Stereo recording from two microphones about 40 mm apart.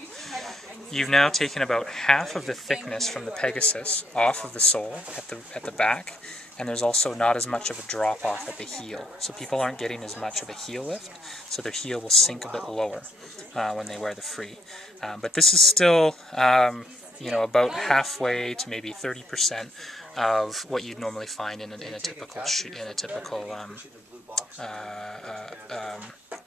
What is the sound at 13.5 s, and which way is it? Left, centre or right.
Speech, centre.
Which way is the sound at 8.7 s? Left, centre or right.
Centre.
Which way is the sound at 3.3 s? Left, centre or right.
Left.